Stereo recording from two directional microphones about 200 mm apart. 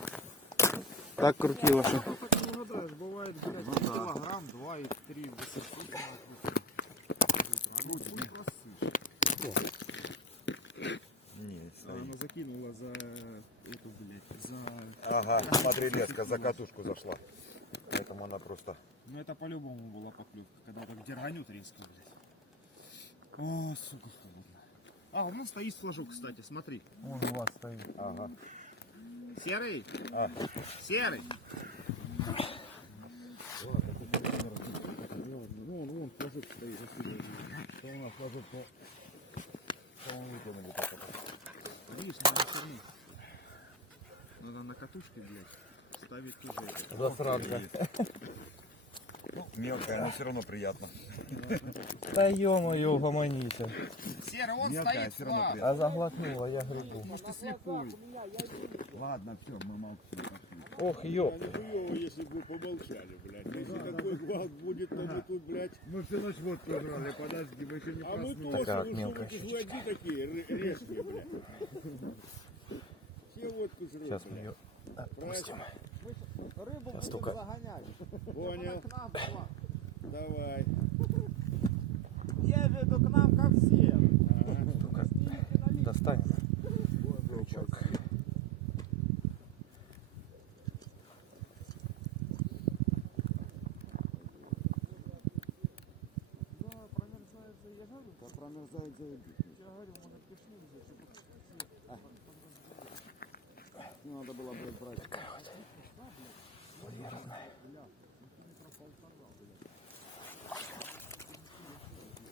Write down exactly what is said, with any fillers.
Так крутило, что... Бывает, блядь, ну, килограмм, два и три высоту. Нет, она закинула за эту, блядь, за... Ага, смотри, леска за катушку зашла. Поэтому она просто... Ну это по-любому была поклевка, когда так дерганют резко, блядь. О, сука, холодно. А, вон стоит флажок, кстати, смотри. Он у вас стоит. Ага. Серый? А. Серый? Вон, вон флажок стоит. Что у нас флажок по... По-моему, выполнили пока. Видишь, надо черный. Надо на катушке, блядь, ставить уже. Засранка. Мелкая, но все равно приятно. Да ё-моё, угомонися. Серый, он мелкая, стоит, все равно приятно. А заглотнула, я грибу. Может ты слепой. Ладно, все, мы молчим. Ох, ёп. Если бы вы помолчали, блядь. Если такой гвалт будет, то мы тут, блядь. Мы всю ночь водку жрали, подожди, мы еще не проснулись. А мы тоже, вы что, вы такие резкие, блядь. Все водку жрут. Сейчас мы ее отпустим. Сейчас только... Понял. Давай. Я веду к нам ко всем. Ага. Только достанем крючок. Промерзает заебись. Я говорю, может пришли уже, не надо было, блядь, брать. Такая вот. Полярная.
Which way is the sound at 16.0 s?
50° left (ahead or behind).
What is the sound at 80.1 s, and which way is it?
Speech, 50° left (ahead or behind).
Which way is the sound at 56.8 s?
55° left (ahead or behind).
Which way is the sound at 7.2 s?
35° left (ahead or behind).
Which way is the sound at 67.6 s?
65° left (ahead or behind).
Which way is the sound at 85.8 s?
25° left (ahead or behind).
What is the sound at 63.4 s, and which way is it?
Speech, 65° left (ahead or behind).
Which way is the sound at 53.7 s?
50° left (ahead or behind).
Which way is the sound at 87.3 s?
20° left (ahead or behind).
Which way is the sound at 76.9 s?
25° left (ahead or behind).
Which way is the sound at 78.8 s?
20° left (ahead or behind).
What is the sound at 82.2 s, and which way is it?
Speech, 15° left (ahead or behind).